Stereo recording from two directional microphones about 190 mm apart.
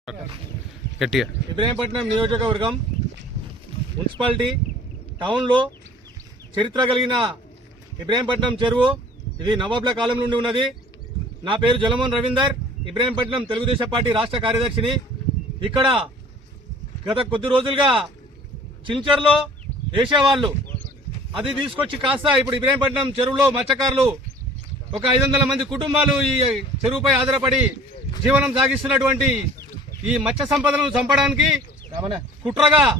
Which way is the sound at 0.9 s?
Centre (ahead or behind).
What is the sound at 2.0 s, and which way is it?
Speech, 25° right (ahead or behind).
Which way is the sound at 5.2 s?
25° right (ahead or behind).